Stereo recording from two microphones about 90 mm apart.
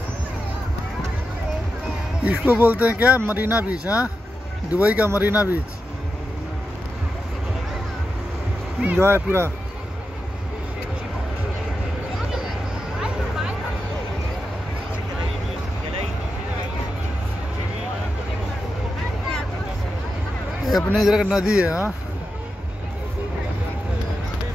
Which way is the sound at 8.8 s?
25° right (ahead or behind).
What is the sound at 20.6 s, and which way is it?
Speech, centre (ahead or behind).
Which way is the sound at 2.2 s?
20° right (ahead or behind).